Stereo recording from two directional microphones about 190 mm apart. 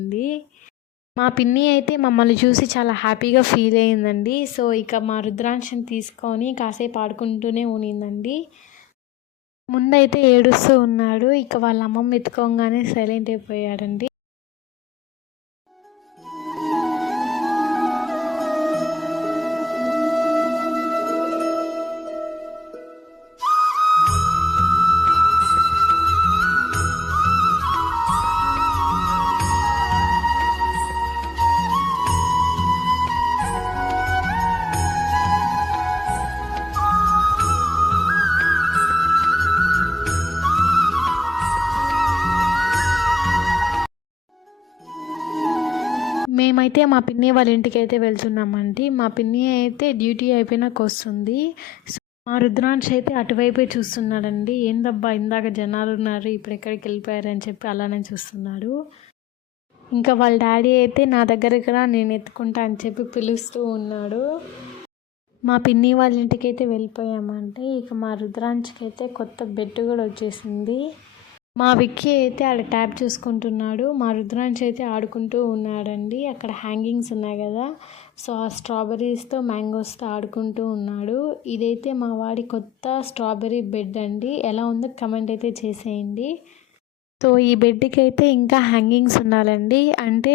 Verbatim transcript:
మా పిన్ని అయితే మమ్మల్ని చూసి చాలా హ్యాపీగా ఫీల్ అయ్యిందండి. సో ఇక మా రుద్రాంశని తీసుకొని కాసేపు ఆడుకుంటూనే ఉనిందండి. ముందైతే ఏడుస్తూ ఉన్నాడు, ఇక వాళ్ళ అమ్మమ్మ ఎత్తుకోగానే సైలెంట్ అయిపోయాడండి. మేమైతే మా పిన్ని వాళ్ళ ఇంటికి అయితే వెళ్తున్నామండి. మా పిన్ని అయితే డ్యూటీ అయిపోయినాక వస్తుంది. మా రుద్రాంశ్ అయితే అటువైపే చూస్తున్నాడండి. ఏందబ్బా ఇందాక జనాలు ఉన్నారు, ఇప్పుడు ఎక్కడికి వెళ్ళిపోయారని చెప్పి అలానే చూస్తున్నాడు. ఇంకా వాళ్ళ డాడీ అయితే నా దగ్గరికి రా నేను ఎత్తుకుంటా అని చెప్పి పిలుస్తూ ఉన్నాడు. మా పిన్ని వాళ్ళ ఇంటికి అయితే వెళ్ళిపోయామంటే ఇక మా రుద్రాంశ్కి అయితే కొత్త బెడ్ కూడా వచ్చేసింది. మా విక్కీ అయితే ఆడ ట్యాబ్ చూసుకుంటున్నాడు. మా రుద్రాంశ్ అయితే ఆడుకుంటూ ఉన్నాడండి. అక్కడ హ్యాంగింగ్స్ ఉన్నాయి కదా, సో ఆ స్ట్రాబెర్రీస్తో మ్యాంగోస్తో ఆడుకుంటూ ఉన్నాడు. ఇదైతే మా వాడి కొత్త స్ట్రాబెర్రీ బెడ్ అండి. ఎలా ఉందో కమెంట్ అయితే చేసేయండి. సో ఈ బెడ్కి అయితే ఇంకా హ్యాంగింగ్స్ ఉండాలండి, అంటే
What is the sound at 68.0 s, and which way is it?
Speech, 25° left (ahead or behind).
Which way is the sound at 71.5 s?
70° left (ahead or behind).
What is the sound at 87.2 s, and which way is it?
Speech, 65° left (ahead or behind).